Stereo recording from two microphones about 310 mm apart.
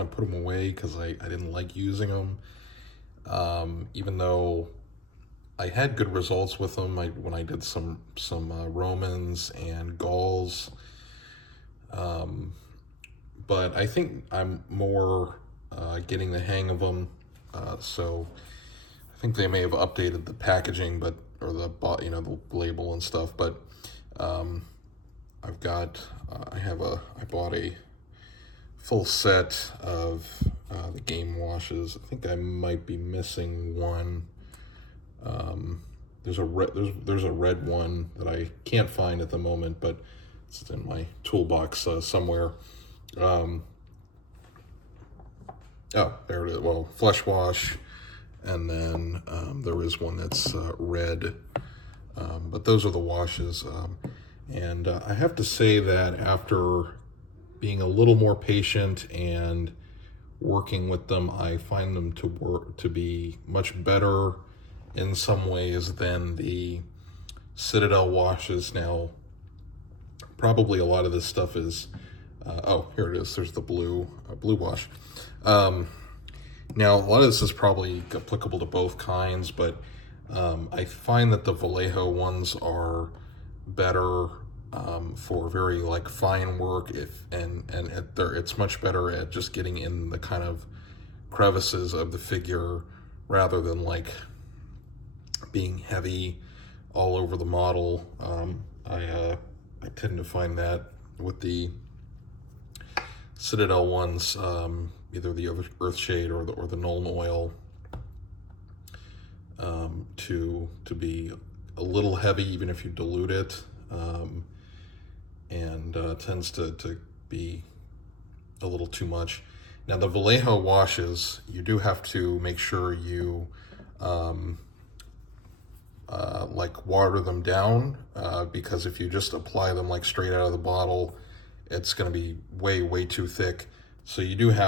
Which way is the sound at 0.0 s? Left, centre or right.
Centre.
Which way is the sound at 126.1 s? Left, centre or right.
Centre.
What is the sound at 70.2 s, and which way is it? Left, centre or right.
Speech, left.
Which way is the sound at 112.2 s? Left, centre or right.
Centre.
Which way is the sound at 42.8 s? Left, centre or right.
Left.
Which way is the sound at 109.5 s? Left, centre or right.
Centre.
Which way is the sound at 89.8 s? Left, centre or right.
Centre.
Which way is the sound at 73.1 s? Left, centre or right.
Centre.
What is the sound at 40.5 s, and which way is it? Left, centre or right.
Speech, left.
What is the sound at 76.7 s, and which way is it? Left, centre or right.
Speech, centre.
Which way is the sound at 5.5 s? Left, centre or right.
Centre.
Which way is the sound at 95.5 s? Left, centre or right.
Centre.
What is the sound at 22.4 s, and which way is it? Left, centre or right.
Speech, centre.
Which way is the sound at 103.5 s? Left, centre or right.
Centre.